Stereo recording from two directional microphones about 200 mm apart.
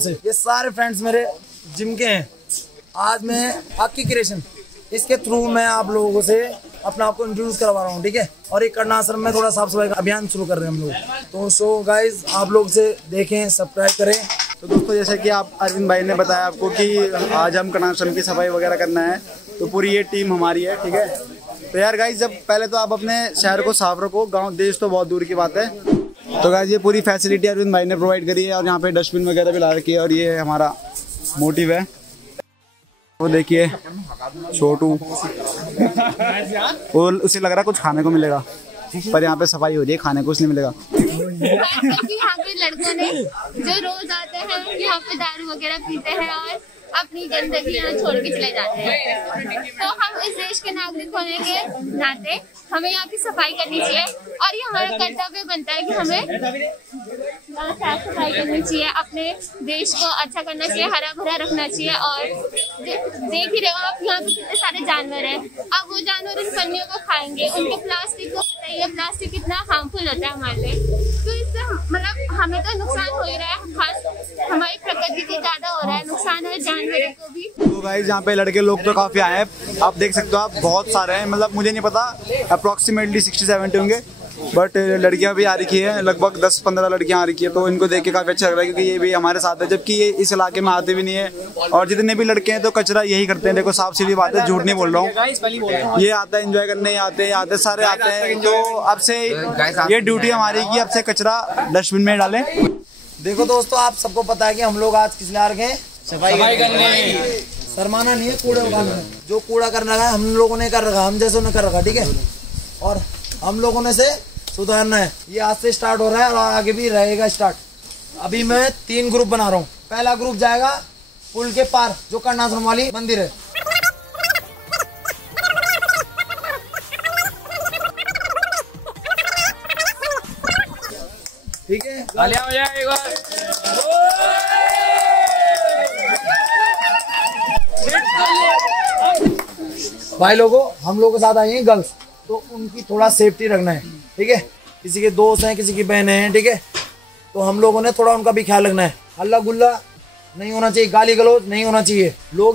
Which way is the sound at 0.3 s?
Centre (ahead or behind).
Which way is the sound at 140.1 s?
5° left (ahead or behind).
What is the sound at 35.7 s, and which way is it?
Speech, 50° right (ahead or behind).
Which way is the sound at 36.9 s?
10° right (ahead or behind).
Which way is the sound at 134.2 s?
60° right (ahead or behind).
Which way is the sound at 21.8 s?
Centre (ahead or behind).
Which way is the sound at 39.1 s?
10° left (ahead or behind).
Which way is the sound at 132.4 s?
Centre (ahead or behind).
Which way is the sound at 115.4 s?
Centre (ahead or behind).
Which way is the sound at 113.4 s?
20° left (ahead or behind).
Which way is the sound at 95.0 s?
25° right (ahead or behind).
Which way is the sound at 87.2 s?
5° left (ahead or behind).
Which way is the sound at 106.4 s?
30° left (ahead or behind).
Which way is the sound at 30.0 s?
10° left (ahead or behind).